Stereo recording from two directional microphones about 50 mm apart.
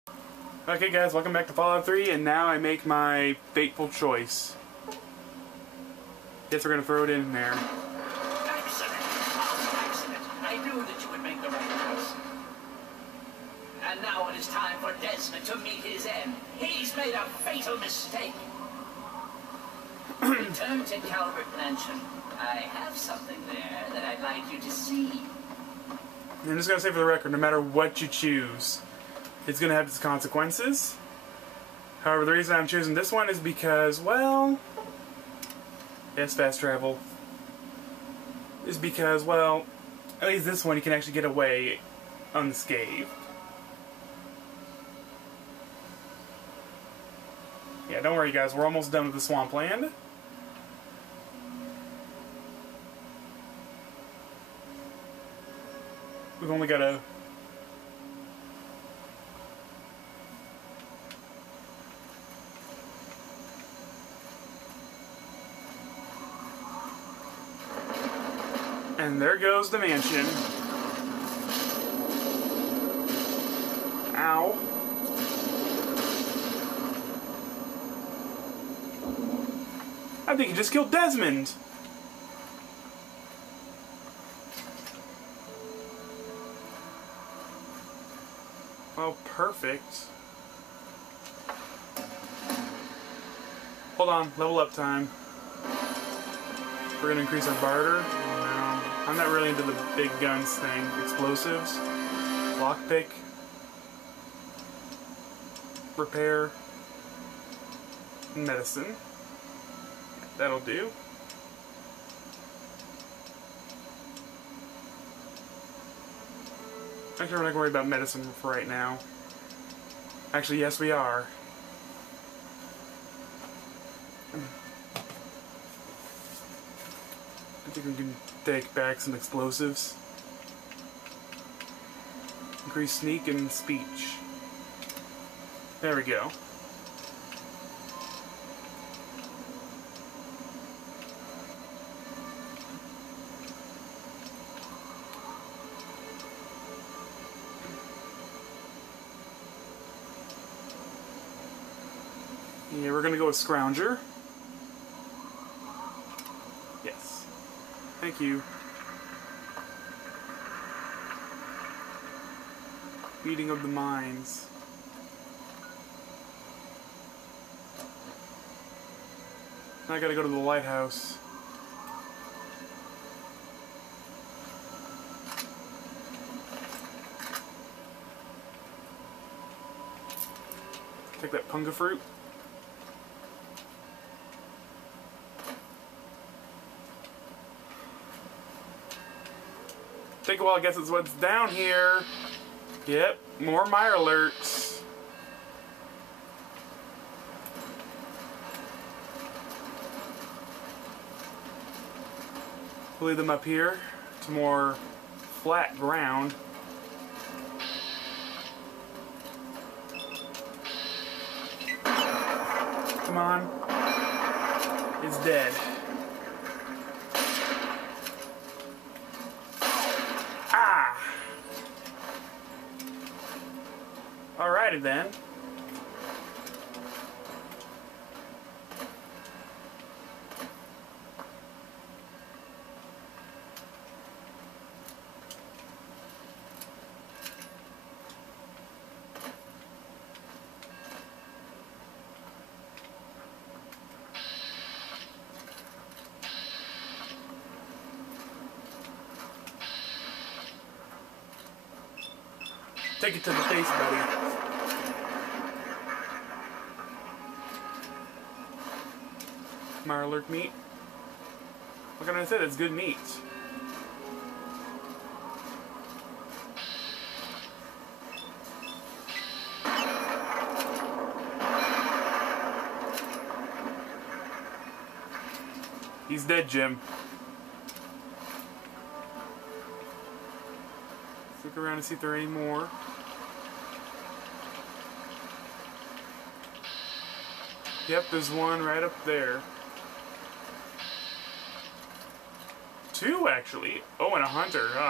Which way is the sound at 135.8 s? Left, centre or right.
Left.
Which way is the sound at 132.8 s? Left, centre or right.
Left.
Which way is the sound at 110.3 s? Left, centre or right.
Left.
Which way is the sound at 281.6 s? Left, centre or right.
Left.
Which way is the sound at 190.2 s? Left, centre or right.
Left.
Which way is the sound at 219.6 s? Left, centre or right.
Centre.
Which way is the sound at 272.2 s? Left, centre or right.
Centre.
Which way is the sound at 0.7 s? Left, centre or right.
Left.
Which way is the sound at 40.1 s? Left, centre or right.
Left.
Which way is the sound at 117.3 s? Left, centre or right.
Left.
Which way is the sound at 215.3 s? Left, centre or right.
Left.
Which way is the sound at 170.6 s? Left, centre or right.
Left.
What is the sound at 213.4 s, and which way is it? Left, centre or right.
Cash register, centre.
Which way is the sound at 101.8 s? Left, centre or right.
Centre.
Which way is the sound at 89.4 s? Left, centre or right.
Left.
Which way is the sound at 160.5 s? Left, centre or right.
Centre.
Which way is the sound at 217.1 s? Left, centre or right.
Centre.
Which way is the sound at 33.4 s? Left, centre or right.
Left.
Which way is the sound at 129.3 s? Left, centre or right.
Left.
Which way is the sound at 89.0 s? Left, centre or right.
Left.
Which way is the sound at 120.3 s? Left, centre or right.
Left.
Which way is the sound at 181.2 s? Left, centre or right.
Left.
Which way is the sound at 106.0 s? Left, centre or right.
Left.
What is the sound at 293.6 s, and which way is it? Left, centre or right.
Speech, left.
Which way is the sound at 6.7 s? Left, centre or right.
Left.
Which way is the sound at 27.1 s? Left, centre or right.
Left.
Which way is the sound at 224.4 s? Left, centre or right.
Left.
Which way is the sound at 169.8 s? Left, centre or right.
Left.